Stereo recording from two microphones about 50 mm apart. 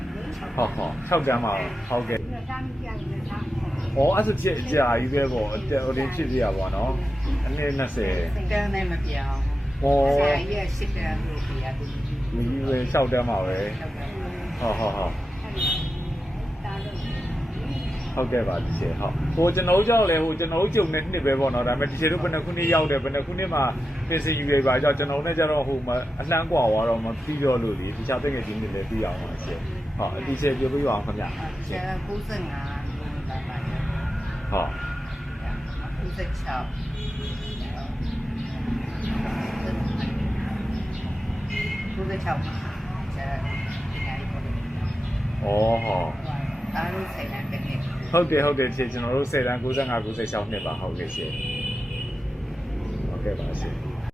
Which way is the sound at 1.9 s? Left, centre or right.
Left.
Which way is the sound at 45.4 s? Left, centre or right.
Left.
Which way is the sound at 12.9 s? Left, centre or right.
Left.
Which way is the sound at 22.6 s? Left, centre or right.
Left.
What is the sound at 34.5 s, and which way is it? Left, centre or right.
A man's voice, left.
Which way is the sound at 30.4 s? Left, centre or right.
Left.